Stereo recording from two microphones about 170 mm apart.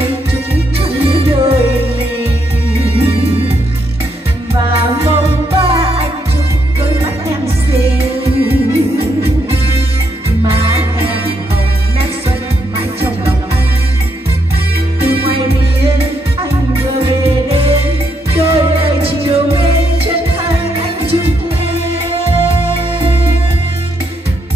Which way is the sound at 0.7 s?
35° right (ahead or behind).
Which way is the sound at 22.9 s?
30° right (ahead or behind).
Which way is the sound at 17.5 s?
35° right (ahead or behind).